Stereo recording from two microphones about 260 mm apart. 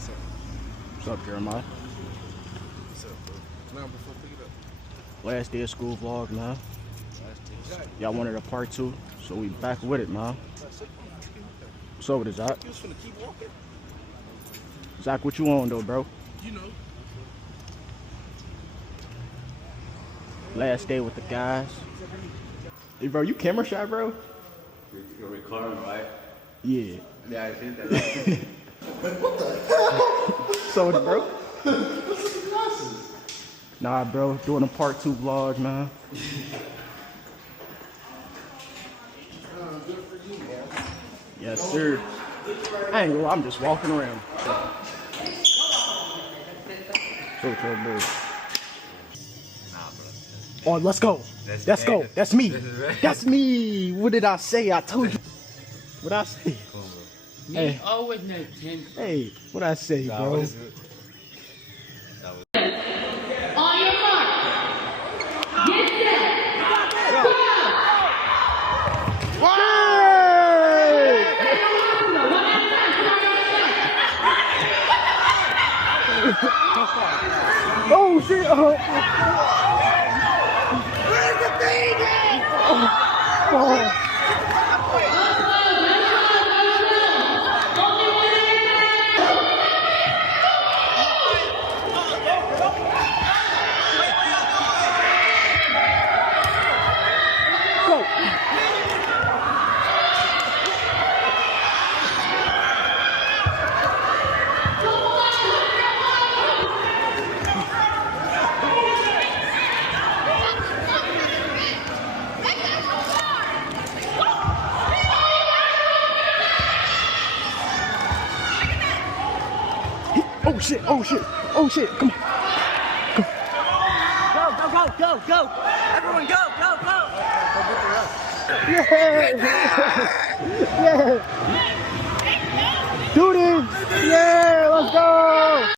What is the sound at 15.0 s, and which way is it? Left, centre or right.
Speech, centre.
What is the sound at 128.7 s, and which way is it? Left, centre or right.
Speech, centre.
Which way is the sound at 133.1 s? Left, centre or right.
Centre.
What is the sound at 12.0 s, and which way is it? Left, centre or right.
Speech, centre.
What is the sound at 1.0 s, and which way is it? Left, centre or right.
Speech, centre.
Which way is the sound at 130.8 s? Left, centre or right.
Centre.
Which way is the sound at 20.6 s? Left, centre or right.
Centre.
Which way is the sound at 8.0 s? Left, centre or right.
Centre.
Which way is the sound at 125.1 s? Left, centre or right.
Right.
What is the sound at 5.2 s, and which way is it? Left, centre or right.
Speech, centre.